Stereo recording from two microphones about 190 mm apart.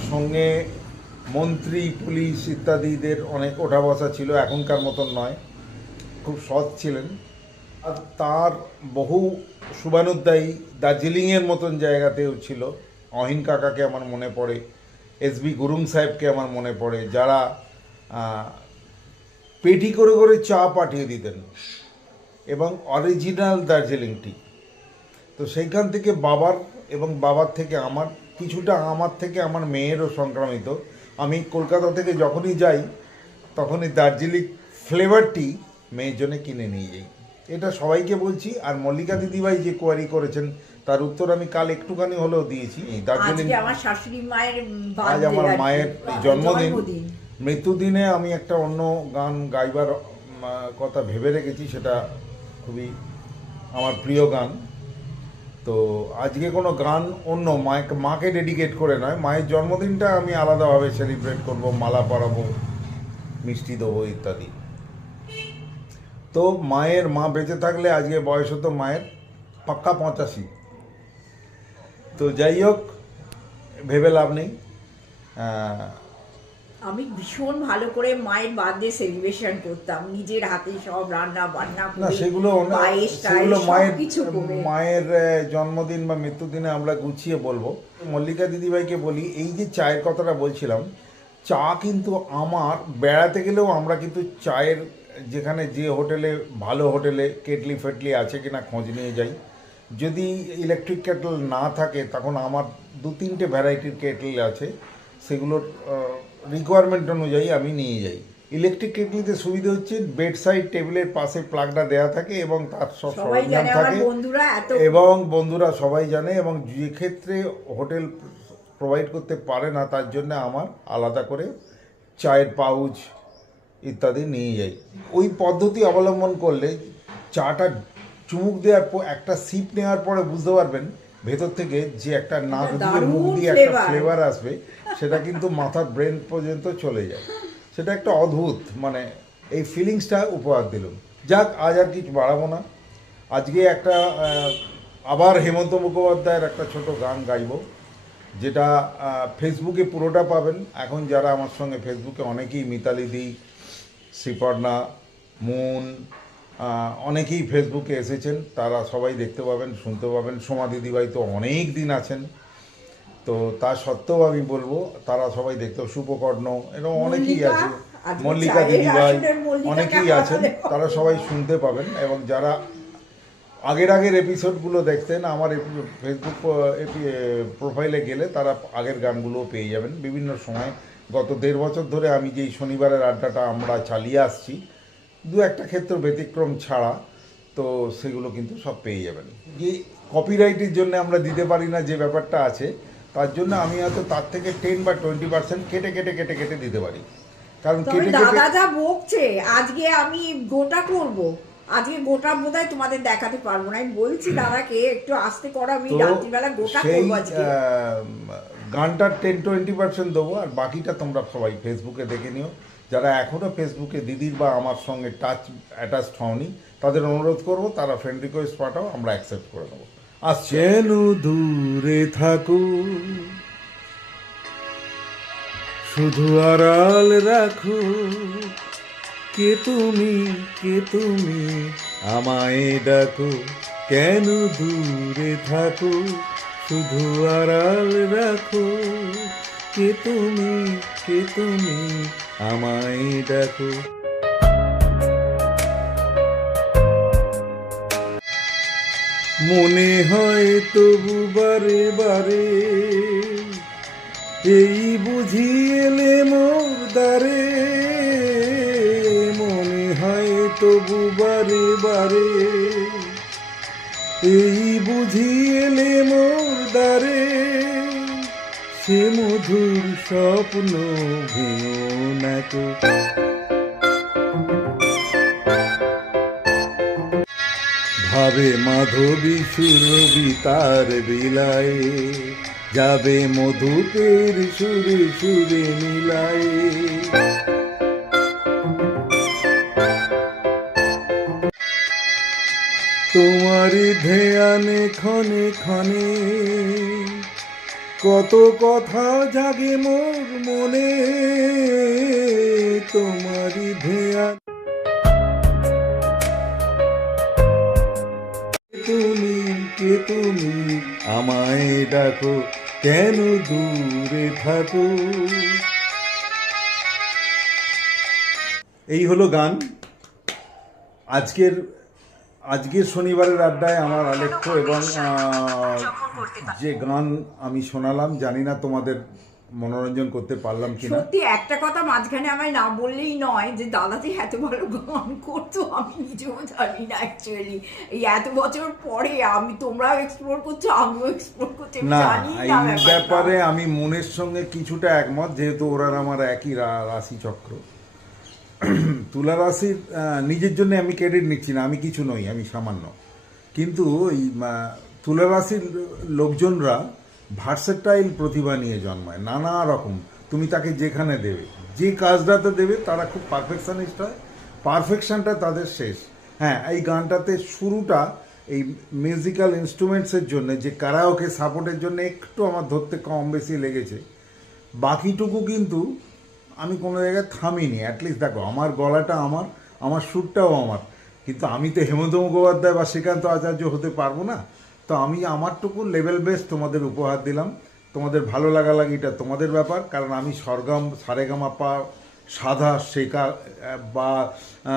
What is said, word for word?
সঙ্গে মন্ত্রী, পুলিশ ইত্যাদিদের অনেক ওঠা বসা ছিল, এখনকার মতন নয়। খুব সৎ ছিলেন। আর তার বহু শুভানুধ্যায়ী দার্জিলিংয়ের মতন জায়গাতেও ছিল। অহিন কাকাকে আমার মনে পড়ে, এস বি গুরুং সাহেবকে আমার মনে পড়ে, যারা পেটি করে করে চা পাঠিয়ে দিতেন এবং অরিজিনাল দার্জিলিং টি। তো সেইখান থেকে বাবার এবং বাবার থেকে আমার, কিছুটা আমার থেকে আমার মেয়েরও সংক্রামিত। আমি কলকাতা থেকে যখনই যাই তখনই দার্জিলিং ফ্লেভারটি মেয়ের জন্য কিনে নিয়ে যাই। এটা সবাইকে বলছি। আর মল্লিকা দিদিভাই যে কোয়ারি করেছেন তার উত্তর আমি কাল একটুখানি হলেও দিয়েছি। দার্জিলিং আমার শাশুড়ি মায়ের, আজ আমার মায়ের জন্মদিন, মৃত্যুদিনে আমি একটা অন্য গান গাইবার কথা ভেবে রেখেছি, সেটা খুবই আমার প্রিয় গান। তো আজকে কোনো গান অন্য মাকে মাকে ডেডিকেট করে নয়, মায়ের জন্মদিনটা আমি আলাদাভাবে সেলিব্রেট করব, মালা পরাবো, মিষ্টি দেবো ইত্যাদি। তো মায়ের, মা বেঁচে থাকলে আজকে বয়স হতো মায়ের পাক্কা পঁচাশি। তো যাই হোক, ভেবে লাভ নেই। আমি ভীষণ ভালো করে মায়ের বার্থডে সেলিব্রেশন করতাম, নিজের হাতে সব রান্না বান্না করে। না, সেগুলো সেগুলো মায়ের মায়ের জন্মদিন বা মৃত্যুদিনে আমরা গুছিয়ে বলবো। মল্লিকা দিদিভাইকে বলি, এই যে চায়ের কথাটা বলছিলাম, চা কিন্তু আমার বেড়াতে গেলেও আমরা কিন্তু চায়ের, যেখানে যে হোটেলে, ভালো হোটেলে কেটলি ফেটলি আছে কিনা খোঁজ নিয়ে যাই। যদি ইলেকট্রিক কেটল না থাকে তখন আমার দু তিনটে ভ্যারাইটির কেটল আছে, সেগুলোর রিকোয়ারমেন্ট অনুযায়ী আমি নিয়ে যাই। ইলেকট্রিক কেটলিতে সুবিধা হচ্ছে বেড সাইড টেবিলের পাশে প্লাগটা দেওয়া থাকে এবং তার সব সরঞ্জাম থাকে, এবং বন্ধুরা সবাই জানে। এবং যে ক্ষেত্রে হোটেল প্রোভাইড করতে পারে না তার জন্য আমার আলাদা করে চায়ের পাউচ ইত্যাদি নিয়ে যাই। ওই পদ্ধতি অবলম্বন করলে চাটা চুমুক দেওয়ার পর, একটা সিপ নেওয়ার পরে বুঝতে পারবেন ভেতর থেকে যে একটা নাক দিয়ে মুখ দিয়ে একটা ফ্লেভার আসবে, সেটা কিন্তু মাথার ব্রেন পর্যন্ত চলে যায়। সেটা একটা অদ্ভুত, মানে এই ফিলিংসটা উপহার দিলাম। যাক, আজ আর কিছু বাড়াবো না। আজকে একটা আবার হেমন্ত মুখোপাধ্যায়ের একটা ছোট গান গাইব, যেটা ফেসবুকে পুরোটা পাবেন। এখন যারা আমার সঙ্গে ফেসবুকে অনেকেই, মিতালি দি, শ্রীপর্ণা, মুন, অনেকেই ফেসবুকে এসেছেন, তারা সবাই দেখতে পাবেন, শুনতে পাবেন। সোমা দিদিভাই তো অনেক দিন আছেন, তো তা সত্ত্বেও আমি বলবো তারা সবাই দেখতে, সুপকর্ণ, এরকম অনেকেই আছে, মল্লিকা দিদিভাই অনেকেই আছেন, তারা সবাই শুনতে পাবেন। এবং যারা আগের আগের এপিসোডগুলো দেখতেন, আমার ফেসবুক প্রোফাইলে গেলে তারা আগের গানগুলোও পেয়ে যাবেন। বিভিন্ন সময় গত দেড় বছর ধরে আমি যেই শনিবারের আড্ডাটা আমরা চালিয়ে আসছি, দু একটা ক্ষেত্র ব্যতিক্রম ছাড়া, তো সেগুলো কিন্তু সব পেয়ে যাবেন। যে কপিরাইটের জন্য আমরা দিতে পারি না যে ব্যাপারটা আছে, তার জন্য আমি হয়তো তার থেকে টেন বা টোয়েন্টি পার্সেন্ট কেটে কেটে কেটে কেটে দিতে পারি। কারণ কেটে দাদা যা বকছে, আজকে আমি গোটা করব, আজকে গোটা বোধহয় তোমাদের দেখাতে পারবো না। আমি বলছি দাদাকে একটু আস্তে করা, আমি রাত্রিবেলা গোটা করবো আজকে। গানটার টেন টোয়েন্টি পার্সেন্ট দেবো, আর বাকিটা তোমরা সবাই ফেসবুকে দেখে নিও। যারা এখনও ফেসবুকে দিদির বা আমার সঙ্গে টাচ অ্যাটাচড হওনি তাদের অনুরোধ করব তারা ফ্রেন্ড রিকোয়েস্ট পাঠাও, আমরা অ্যাকসেপ্ট করে নেবো। আসছে দূরে থাকো, শুধু আড়াল রাখো, কে তুমি কে তুমি আমায় ডাকো, কেন দূরে থাকো, শুধু আড়াল রাখো, কে তুমি কে তুমি আমায় ডাকো। মনে হয় তবু বারে বারে এই বুঝি এলে মোর দ্বারে, মনে হয় তবু বারে বারে এই বুঝি এলে মোর দ্বারে, সে মধুর স্বপ্ন ভেঙো না তো। ভাবে মাধবী সুরভি তার বিলায়ে, যাবে মধুপের সুরে সুরে মিলায়ে। তোমারি ধ্যানে ক্ষণে ক্ষণে কত কথা জাগে মোর মনে, তোমারি ধ্যান তুমি কে তুমি আমায় ডাকো, কেন দূরে থাকো। এই হলো গান। আজকের আজকের শনিবারের আড্ডায় আমার আলেখ্য এবং যে গান আমি শোনালাম, জানি না তোমাদের মনোরঞ্জন করতে পারলাম কিনা। সত্যি একটা কথা মাঝখানে আমায় না বললেই নয়, যে দাদা যে এত ভালো গান করতো আমি নিজেও জানি না অ্যাকচুয়ালি। এই এত বছর পরে আমি তোমরাও এক্সপ্লোর করছো, আমিও এক্সপ্লোর করছি, না এই ব্যাপারে আমি মনের সঙ্গে কিছুটা একমত, যেহেতু ওরা আমার একই রাশি চক্র। তুলা রাশির নিজের জন্য আমি ক্রেডিট নিচ্ছি না, আমি কিছু নই, আমি সামান্য। কিন্তু এই তুলা রাশির লোকজনরা ভার্সেটাইল প্রতিভা নিয়ে জন্মায়, নানা রকম। তুমি তাকে যেখানে দেবে, যে কাজটাতে দেবে, তারা খুব পারফেকশনিস্ট হয়, পারফেকশনটা তাদের শেষ। হ্যাঁ, এই গানটাতে শুরুটা এই মিউজিক্যাল ইনস্ট্রুমেন্টসের জন্য, যে কারাওকে সাপোর্টের জন্য একটু আমার ধরতে কম বেশি লেগেছে। বাকিটুকু কিন্তু আমি কোনো জায়গায় থামিনি। অ্যাটলিস্ট দেখো, আমার গলাটা আমার, আমার সুরটাও আমার, কিন্তু আমি তো হেমন্ত মুখোপাধ্যায় বা শ্রীকান্ত আচার্য হতে পারবো না। তো আমি আমারটুকু লেভেল বেস তোমাদের উপহার দিলাম। তোমাদের ভালো লাগা লাগিটা তোমাদের ব্যাপার, কারণ আমি সরগম সারেগামাপা সাধা শেখা বা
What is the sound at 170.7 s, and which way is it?
Speech, centre (ahead or behind).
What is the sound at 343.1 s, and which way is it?
Speech, 10° right (ahead or behind).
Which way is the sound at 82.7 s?
20° left (ahead or behind).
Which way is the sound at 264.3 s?
15° right (ahead or behind).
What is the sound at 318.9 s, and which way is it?
A man's voice, 10° right (ahead or behind).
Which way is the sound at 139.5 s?
Centre (ahead or behind).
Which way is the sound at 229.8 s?
10° right (ahead or behind).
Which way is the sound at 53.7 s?
Centre (ahead or behind).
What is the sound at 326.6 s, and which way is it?
Speech, 10° right (ahead or behind).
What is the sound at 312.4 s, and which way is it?
Music, 5° left (ahead or behind).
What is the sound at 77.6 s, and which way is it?
A woman's voice, 15° left (ahead or behind).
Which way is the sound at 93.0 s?
5° right (ahead or behind).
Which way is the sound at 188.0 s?
Centre (ahead or behind).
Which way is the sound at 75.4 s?
5° right (ahead or behind).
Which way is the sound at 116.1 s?
5° right (ahead or behind).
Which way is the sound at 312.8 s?
10° right (ahead or behind).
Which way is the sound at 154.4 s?
5° right (ahead or behind).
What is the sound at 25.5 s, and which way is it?
A man's voice, centre (ahead or behind).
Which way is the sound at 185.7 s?
5° right (ahead or behind).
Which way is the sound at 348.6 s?
10° right (ahead or behind).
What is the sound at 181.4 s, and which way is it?
Speech, centre (ahead or behind).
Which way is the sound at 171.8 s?
15° left (ahead or behind).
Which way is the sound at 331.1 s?
15° left (ahead or behind).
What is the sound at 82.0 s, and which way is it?
A man's voice, centre (ahead or behind).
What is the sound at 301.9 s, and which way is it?
Music, 15° right (ahead or behind).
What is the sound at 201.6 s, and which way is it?
A woman's voice, 15° left (ahead or behind).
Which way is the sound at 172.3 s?
Centre (ahead or behind).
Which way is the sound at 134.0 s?
Centre (ahead or behind).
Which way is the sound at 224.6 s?
15° right (ahead or behind).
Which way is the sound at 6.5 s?
5° right (ahead or behind).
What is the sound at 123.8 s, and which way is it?
Speech, 5° right (ahead or behind).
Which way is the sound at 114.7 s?
5° right (ahead or behind).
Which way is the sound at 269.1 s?
Centre (ahead or behind).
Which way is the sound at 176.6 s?
Centre (ahead or behind).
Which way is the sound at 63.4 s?
5° right (ahead or behind).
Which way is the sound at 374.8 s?
15° right (ahead or behind).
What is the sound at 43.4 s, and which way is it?
A woman's voice, 20° left (ahead or behind).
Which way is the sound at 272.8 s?
Centre (ahead or behind).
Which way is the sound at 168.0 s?
20° left (ahead or behind).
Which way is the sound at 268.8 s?
15° right (ahead or behind).